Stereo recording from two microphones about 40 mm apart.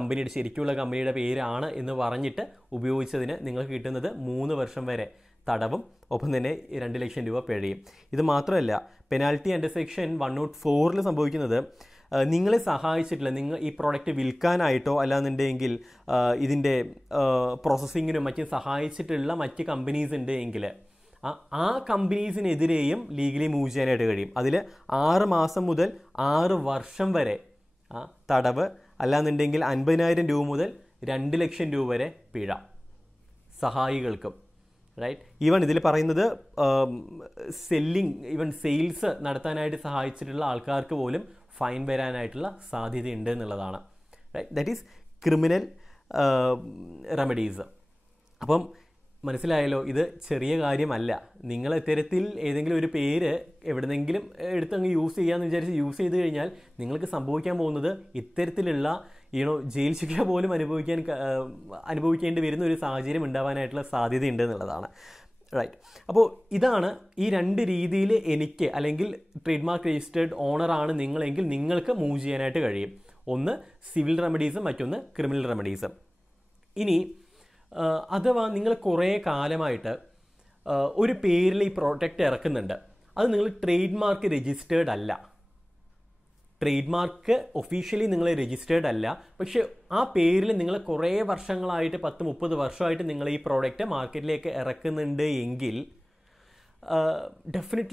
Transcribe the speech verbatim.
കമ്പനിയുടെ ശരിക്കുള്ള കമ്പനിയുടെ പേരാണ് എന്ന് പറഞ്ഞിട്ട് ഉപയോഗിച്ചതിന് നിങ്ങൾക്ക് കിട്ടുന്നത് മൂന്ന് വർഷം വരെ തടവും ഒപ്പം തന്നെ രണ്ട് ലക്ഷം രൂപ പിഴയും. ഇത് മാത്രമല്ല, penalty under section one not ഫോറിൽ സംഭവിക്കുന്നത് നിങ്ങളെ സഹായിച്ചിട്ടില്ല, നിങ്ങൾ ഈ പ്രോഡക്റ്റ് വിൽക്കാനായിട്ടോ അല്ലാന്നുണ്ടെങ്കിൽ ഇതിൻ്റെ പ്രോസസ്സിങ്ങിനും മറ്റും സഹായിച്ചിട്ടുള്ള മറ്റ് കമ്പനീസ് ഉണ്ട് എങ്കിൽ ആ കമ്പനീസിനെതിരെയും ലീഗലി മൂവ് ചെയ്യാനായിട്ട് കഴിയും. അതിൽ ആറ് മാസം മുതൽ ആറ് വർഷം വരെ തടവ്, അല്ലാന്നുണ്ടെങ്കിൽ അൻപതിനായിരം രൂപ മുതൽ രണ്ട് ലക്ഷം രൂപ വരെ പിഴ സഹായികൾക്കും. റൈറ്റ്. ഈവൻ ഇതിൽ പറയുന്നത് സെല്ലിങ് ഈവൻ സെയിൽസ് നടത്താനായിട്ട് സഹായിച്ചിട്ടുള്ള ആൾക്കാർക്ക് പോലും ഫൈൻ വരാനായിട്ടുള്ള സാധ്യതയുണ്ട് എന്നുള്ളതാണ്. Right. That is criminal remedies. അപ്പം മനസ്സിലായല്ലോ, ഇത് ചെറിയ കാര്യമല്ല. നിങ്ങൾ ഇത്തരത്തിൽ ഏതെങ്കിലും ഒരു പേര് എവിടെന്നെങ്കിലും എടുത്തങ്ങ് യൂസ് ചെയ്യാമെന്ന് വിചാരിച്ച് യൂസ് ചെയ്ത് കഴിഞ്ഞാൽ നിങ്ങൾക്ക് സംഭവിക്കാൻ പോകുന്നത് ഇത്തരത്തിലുള്ള ഈണോ ജയിൽ ശിക്ഷ പോലും അനുഭവിക്കാൻ അനുഭവിക്കേണ്ടി വരുന്ന ഒരു സാഹചര്യം ഉണ്ടാവാനായിട്ടുള്ള സാധ്യതയുണ്ട് എന്നുള്ളതാണ്. റൈറ്റ്. അപ്പോൾ ഇതാണ് ഈ രണ്ട് രീതിയിൽ എനിക്ക് അല്ലെങ്കിൽ ട്രേഡ് മാർക്ക് രജിസ്റ്റേർഡ് ഓണറാണ് നിങ്ങളെങ്കിൽ നിങ്ങൾക്ക് മൂവ് ചെയ്യാനായിട്ട് കഴിയും. ഒന്ന് സിവിൽ റെമഡീസും മറ്റൊന്ന് ക്രിമിനൽ റെമഡീസും. ഇനി അഥവാ നിങ്ങൾ കുറേ കാലമായിട്ട് ഒരു പേരിൽ ഈ പ്രോഡക്റ്റ് ഇറക്കുന്നുണ്ട്, അത് നിങ്ങൾ ട്രേഡ് മാർക്ക് രജിസ്റ്റേർഡ് അല്ല, ട്രേഡ് മാർക്ക് ഒഫീഷ്യലി നിങ്ങൾ രജിസ്റ്റേർഡ് അല്ല, പക്ഷെ ആ പേരിൽ നിങ്ങൾ കുറേ വർഷങ്ങളായിട്ട് പത്ത് മുപ്പത് വർഷമായിട്ട് നിങ്ങൾ ഈ പ്രോഡക്റ്റ് മാർക്കറ്റിലേക്ക് ഇറക്കുന്നുണ്ട് എങ്കിൽ ഡെഫിനറ്റ്ലി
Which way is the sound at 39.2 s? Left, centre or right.
Centre.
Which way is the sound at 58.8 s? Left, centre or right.
Centre.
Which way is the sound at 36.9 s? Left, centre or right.
Centre.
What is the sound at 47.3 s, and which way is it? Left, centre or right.
Speech, right.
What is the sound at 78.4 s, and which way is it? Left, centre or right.
Speech, centre.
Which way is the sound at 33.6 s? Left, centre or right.
Centre.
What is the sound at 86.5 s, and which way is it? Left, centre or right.
Speech, centre.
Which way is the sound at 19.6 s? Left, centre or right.
Centre.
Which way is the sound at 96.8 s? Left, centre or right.
Centre.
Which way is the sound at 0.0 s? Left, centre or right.
Centre.